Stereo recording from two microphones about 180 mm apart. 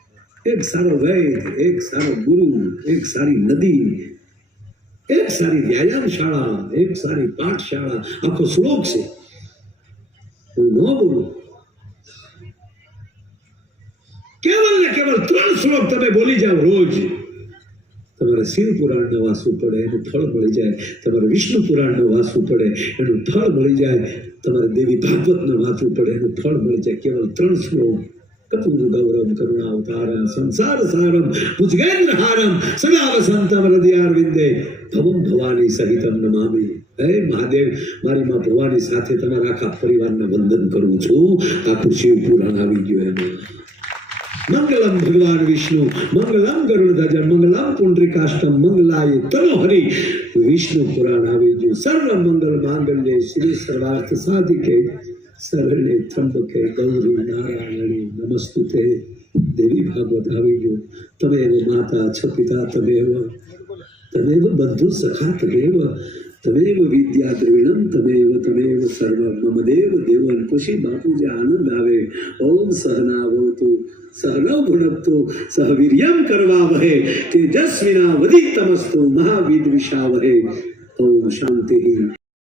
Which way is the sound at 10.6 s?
35° right (ahead or behind).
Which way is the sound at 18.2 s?
35° right (ahead or behind).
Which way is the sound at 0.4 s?
45° right (ahead or behind).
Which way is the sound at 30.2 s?
40° right (ahead or behind).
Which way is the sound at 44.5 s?
40° right (ahead or behind).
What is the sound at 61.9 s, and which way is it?
A man's voice, 40° right (ahead or behind).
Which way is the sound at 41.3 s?
40° right (ahead or behind).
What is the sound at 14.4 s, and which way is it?
A man's voice, 40° right (ahead or behind).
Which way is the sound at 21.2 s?
40° right (ahead or behind).